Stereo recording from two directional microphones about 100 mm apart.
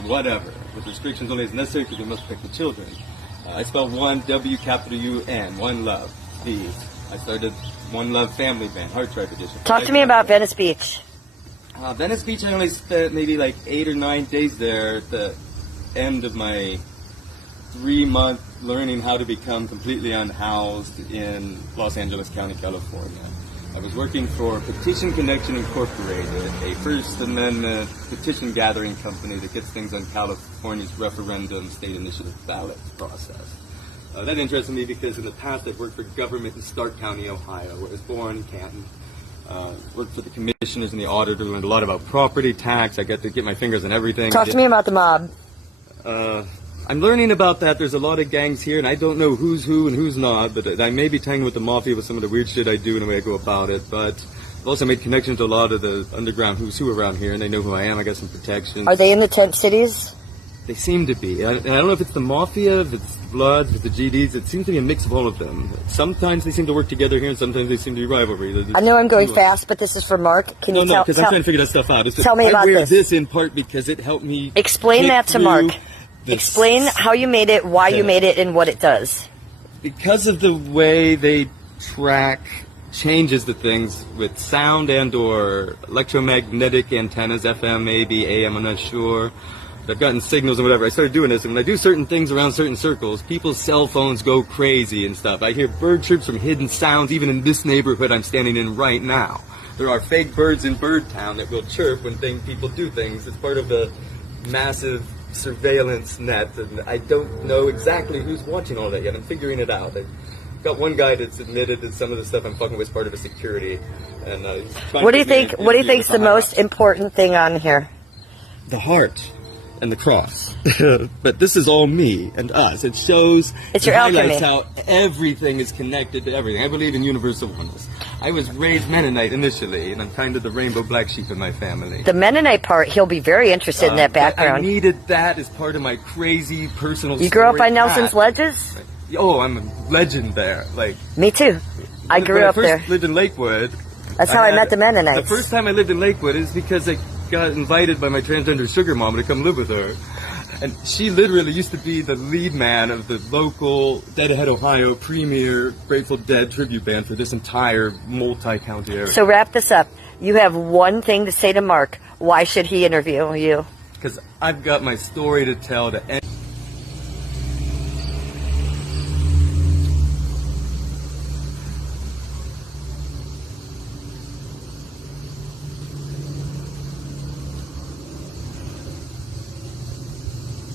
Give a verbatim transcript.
whatever. With restrictions only as necessary because we must protect the children. Uh, I spelled one W capital U N, One Love, Beach. I started One Love Family Band, Heart Tribe Edition. Talk to me about Venice Beach. Uh, Venice Beach, I only spent maybe like eight or nine days there at the end of my three-month learning how to become completely unhoused in Los Angeles County, California. I was working for Petition Connection Incorporated, a First Amendment petition gathering company that gets things on California's referendum state initiative ballot process. Uh, that interested me because in the past I've worked for government in Stark County, Ohio, where I was born in Canton. Uh, worked for the commissioners and the auditor, learned a lot about property tax. I got to get my fingers on everything. Talk to me about the mob. Uh, I'm learning about that. There's a lot of gangs here, and I don't know who's who and who's not, but I may be tangled with the mafia with some of the weird shit I do and the way I go about it, but I've also made connections to a lot of the underground who's who around here, and they know who I am. I got some protection. Are they in the tent cities? They seem to be. I, and I don't know if it's the mafia, if it's Bloods, if it's the G Ds. It seems to be a mix of all of them. Sometimes they seem to work together here, and sometimes they seem to be rivalry. I know I'm going fast, but this is for Mark. Can you no, tell? No, because I'm trying to figure that stuff out. It's tell me about this. I wear this in part because it helped me explain that to Mark. Explain how you made it, why you made it, and what it does. Because of the way they track changes to things with sound and or electromagnetic antennas, F M, A B, A M, I'm not sure. I've gotten signals and whatever. I started doing this, and when I do certain things around certain circles, people's cell phones go crazy and stuff. I hear bird chirps from hidden sounds, even in this neighborhood I'm standing in right now. There are fake birds in Bird Town that will chirp when thing, people do things. It's part of the massive surveillance net, and I don't know exactly who's watching all that yet. I'm figuring it out. I've got one guy that's admitted that some of the stuff I'm fucking with is part of a security. And uh, what do you think? What do you think's the most important thing on here? The heart and the cross. But this is all me and us. It shows, it's your highlights how everything is connected to everything. I believe in universal oneness. I was raised Mennonite initially, and I'm kind of the rainbow black sheep in my family. The Mennonite part, he'll be very interested uh, in that background. I needed that as part of my crazy personal story. You grew up on Nelson's Ledges? Oh, I'm a legend there. Like me too. I grew when up I first there. lived in Lakewood. That's how I, I met the Mennonites. The first time I lived in Lakewood is because I got invited by my transgender sugar mom to come live with her. And she literally used to be the lead man of the local Deadhead, Ohio premier Grateful Dead tribute band for this entire multi-county area. So wrap this up. You have one thing to say to Mark. Why should he interview you? Because I've got my story to tell to end.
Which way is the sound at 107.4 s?
45° left (ahead or behind).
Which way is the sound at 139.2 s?
30° left (ahead or behind).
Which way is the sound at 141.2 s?
20° left (ahead or behind).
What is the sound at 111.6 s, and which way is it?
Speech, 25° left (ahead or behind).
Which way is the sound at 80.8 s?
55° left (ahead or behind).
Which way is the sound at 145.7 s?
15° left (ahead or behind).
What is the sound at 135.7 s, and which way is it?
Speech, 30° left (ahead or behind).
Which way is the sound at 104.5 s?
35° left (ahead or behind).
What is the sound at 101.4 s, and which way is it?
Speech, 40° left (ahead or behind).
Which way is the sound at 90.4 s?
40° left (ahead or behind).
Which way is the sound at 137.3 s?
20° left (ahead or behind).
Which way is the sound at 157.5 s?
30° left (ahead or behind).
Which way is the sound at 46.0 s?
30° left (ahead or behind).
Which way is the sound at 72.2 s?
30° left (ahead or behind).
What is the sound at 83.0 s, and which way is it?
Speech, 50° left (ahead or behind).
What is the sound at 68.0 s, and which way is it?
Speech, 50° left (ahead or behind).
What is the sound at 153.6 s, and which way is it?
Speech, 90° left.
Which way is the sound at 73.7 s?
90° left.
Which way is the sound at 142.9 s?
40° left (ahead or behind).